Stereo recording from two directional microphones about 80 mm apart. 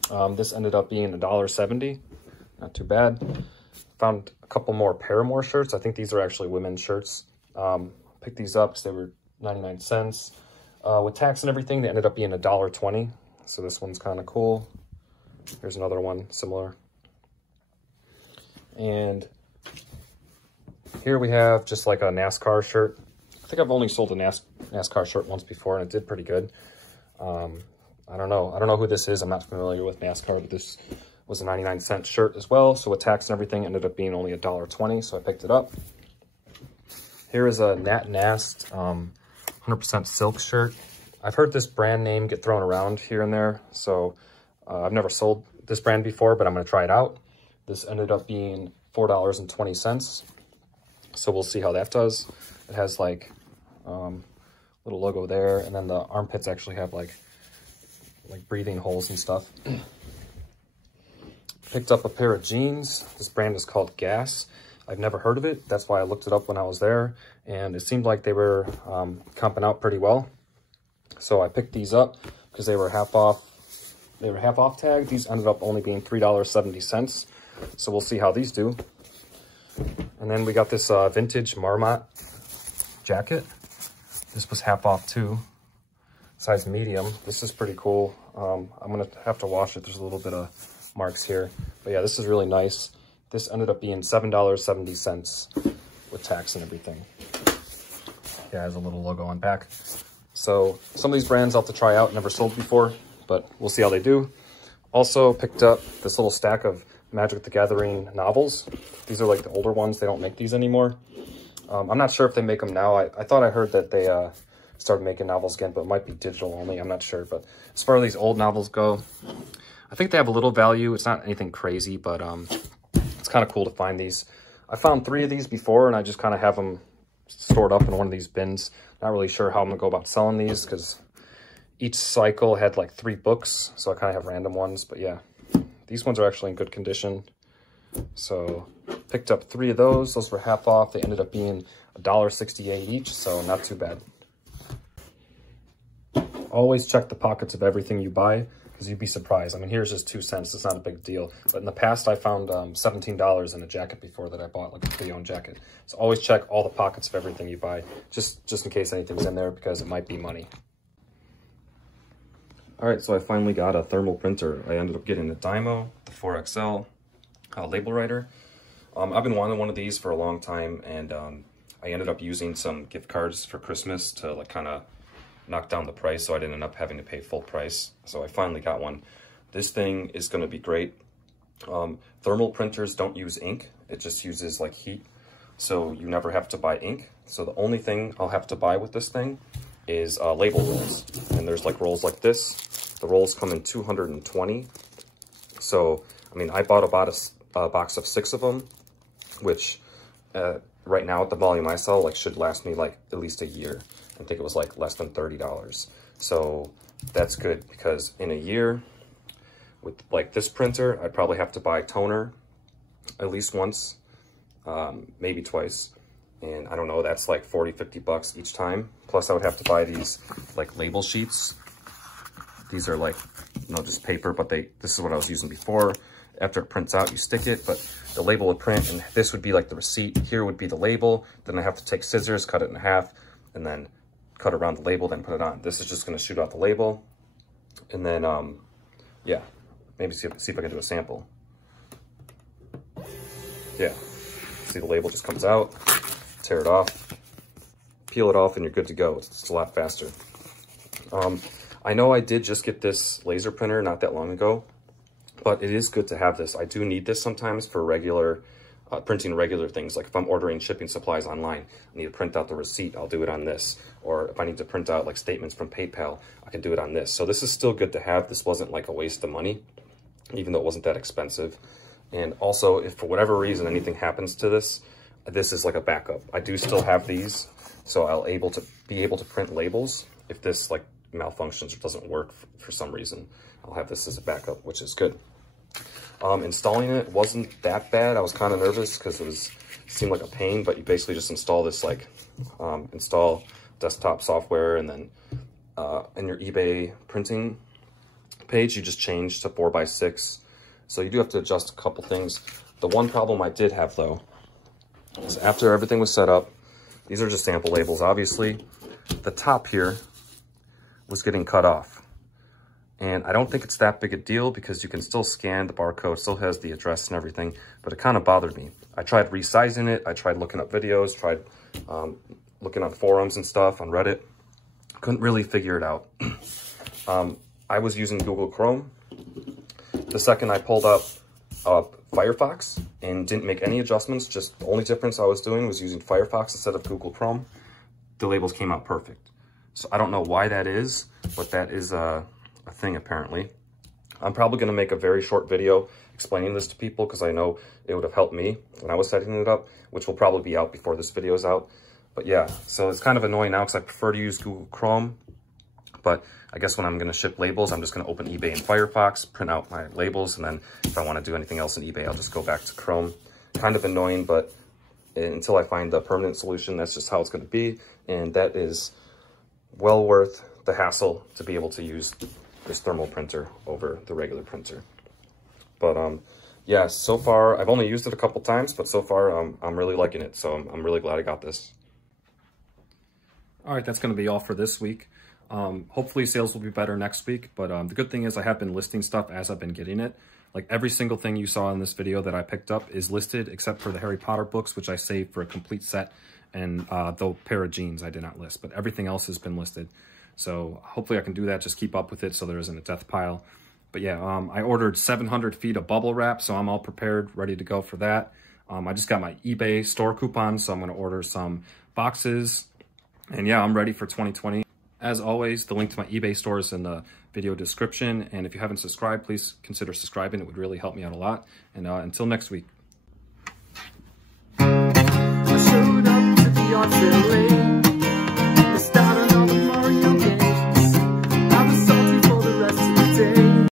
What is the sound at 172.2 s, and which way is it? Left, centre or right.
Speech, centre.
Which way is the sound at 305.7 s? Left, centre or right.
Left.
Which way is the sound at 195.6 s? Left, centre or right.
Left.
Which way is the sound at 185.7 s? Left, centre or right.
Centre.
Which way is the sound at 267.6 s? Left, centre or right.
Left.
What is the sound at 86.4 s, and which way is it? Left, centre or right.
Speech, left.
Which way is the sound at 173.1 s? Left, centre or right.
Centre.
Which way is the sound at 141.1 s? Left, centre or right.
Left.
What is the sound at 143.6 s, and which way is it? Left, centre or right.
Speech, left.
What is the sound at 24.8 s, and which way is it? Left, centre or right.
Speech, left.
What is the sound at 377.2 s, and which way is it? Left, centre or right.
Speech, left.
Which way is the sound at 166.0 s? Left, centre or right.
Centre.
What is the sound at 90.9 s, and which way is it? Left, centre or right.
Speech, centre.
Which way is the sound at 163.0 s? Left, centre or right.
Left.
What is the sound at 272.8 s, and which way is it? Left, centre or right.
Speech, left.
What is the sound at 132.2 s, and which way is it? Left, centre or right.
Speech, centre.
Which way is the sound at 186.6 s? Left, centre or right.
Left.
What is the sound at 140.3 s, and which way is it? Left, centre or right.
Speech, left.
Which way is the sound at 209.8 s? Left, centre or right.
Left.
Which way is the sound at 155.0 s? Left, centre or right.
Left.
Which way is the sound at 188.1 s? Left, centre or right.
Centre.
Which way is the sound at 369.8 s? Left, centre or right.
Left.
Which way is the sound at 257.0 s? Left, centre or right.
Centre.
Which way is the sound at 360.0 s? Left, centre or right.
Left.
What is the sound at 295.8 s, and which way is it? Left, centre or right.
Speech, left.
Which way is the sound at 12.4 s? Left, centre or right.
Left.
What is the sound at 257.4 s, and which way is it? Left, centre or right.
Speech, centre.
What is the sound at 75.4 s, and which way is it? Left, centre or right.
Speech, left.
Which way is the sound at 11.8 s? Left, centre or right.
Left.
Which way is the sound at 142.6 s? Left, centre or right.
Left.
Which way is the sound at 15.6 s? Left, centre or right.
Left.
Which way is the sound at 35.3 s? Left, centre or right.
Left.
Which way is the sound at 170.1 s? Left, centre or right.
Left.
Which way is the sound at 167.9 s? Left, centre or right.
Left.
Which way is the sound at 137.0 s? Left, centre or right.
Centre.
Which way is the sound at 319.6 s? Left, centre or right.
Left.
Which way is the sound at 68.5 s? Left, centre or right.
Left.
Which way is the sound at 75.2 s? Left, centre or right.
Left.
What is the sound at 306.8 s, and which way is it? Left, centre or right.
Speech, left.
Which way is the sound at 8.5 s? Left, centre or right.
Left.